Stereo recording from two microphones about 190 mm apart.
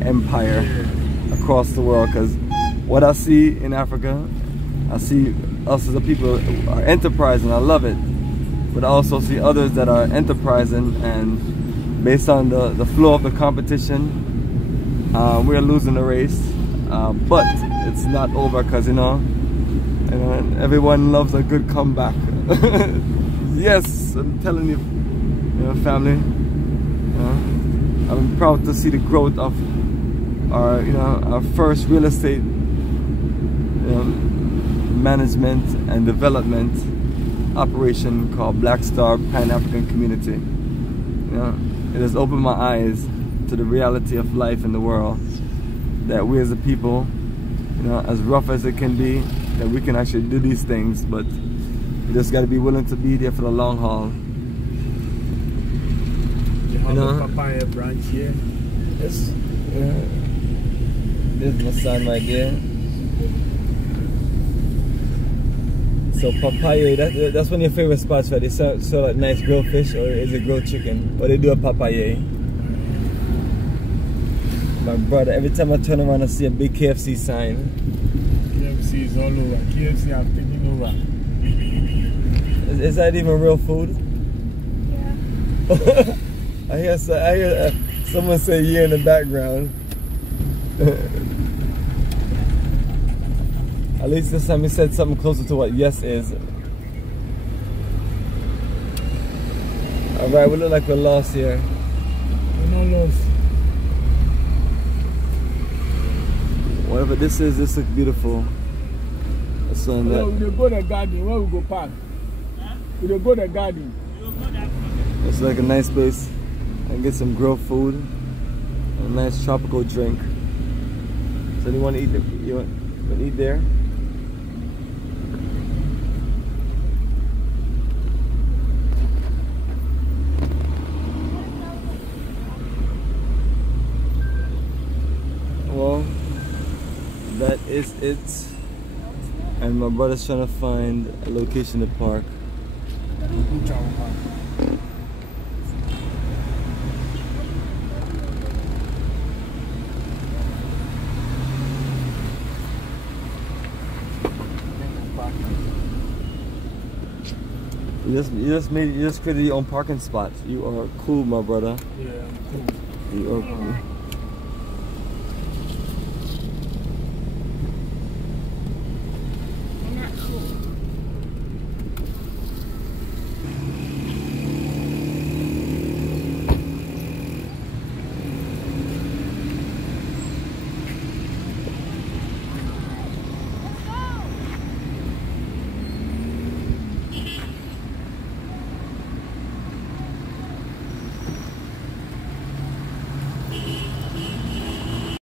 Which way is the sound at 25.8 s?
5° left (ahead or behind).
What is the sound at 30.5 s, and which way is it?
Speech, 5° left (ahead or behind).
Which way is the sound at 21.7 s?
20° left (ahead or behind).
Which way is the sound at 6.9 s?
10° left (ahead or behind).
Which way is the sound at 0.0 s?
15° left (ahead or behind).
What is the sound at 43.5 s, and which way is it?
Speech, 10° left (ahead or behind).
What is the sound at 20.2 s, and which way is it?
Speech, 10° left (ahead or behind).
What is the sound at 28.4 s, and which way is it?
Speech, 10° left (ahead or behind).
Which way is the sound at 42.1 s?
Centre (ahead or behind).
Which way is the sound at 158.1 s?
20° right (ahead or behind).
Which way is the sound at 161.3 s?
30° right (ahead or behind).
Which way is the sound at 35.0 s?
15° left (ahead or behind).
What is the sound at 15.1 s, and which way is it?
Speech, 10° left (ahead or behind).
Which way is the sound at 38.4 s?
10° left (ahead or behind).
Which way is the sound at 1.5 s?
10° left (ahead or behind).